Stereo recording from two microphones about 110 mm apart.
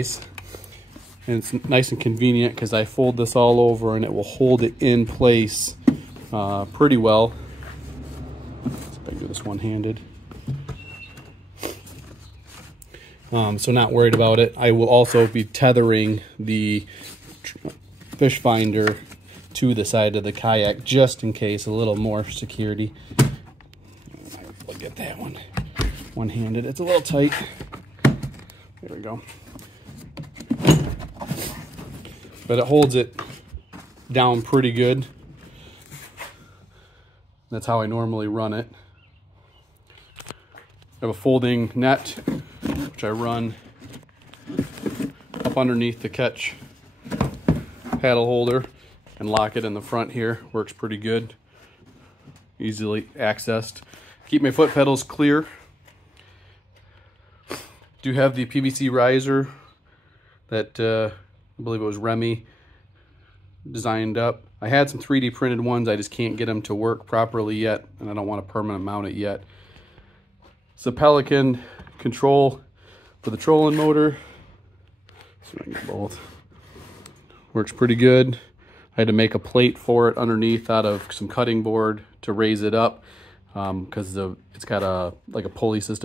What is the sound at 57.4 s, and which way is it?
Speech, 5° left (ahead or behind).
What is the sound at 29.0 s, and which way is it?
Speech, 30° right (ahead or behind).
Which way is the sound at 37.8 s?
25° right (ahead or behind).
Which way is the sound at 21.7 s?
55° right (ahead or behind).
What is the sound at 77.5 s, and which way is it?
Speech, 20° right (ahead or behind).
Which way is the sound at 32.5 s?
60° right (ahead or behind).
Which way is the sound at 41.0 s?
5° right (ahead or behind).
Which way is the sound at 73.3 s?
25° right (ahead or behind).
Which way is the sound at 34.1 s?
90° right.